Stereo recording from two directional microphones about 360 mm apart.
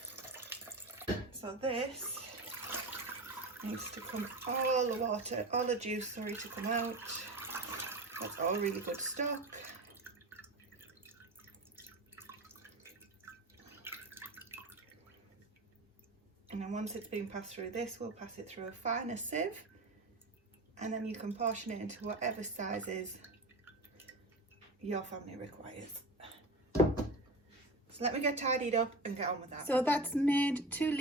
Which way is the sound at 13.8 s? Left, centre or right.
Centre.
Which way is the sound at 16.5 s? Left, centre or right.
Centre.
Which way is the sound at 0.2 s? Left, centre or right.
Centre.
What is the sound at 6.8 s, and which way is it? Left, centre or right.
Bathtub, centre.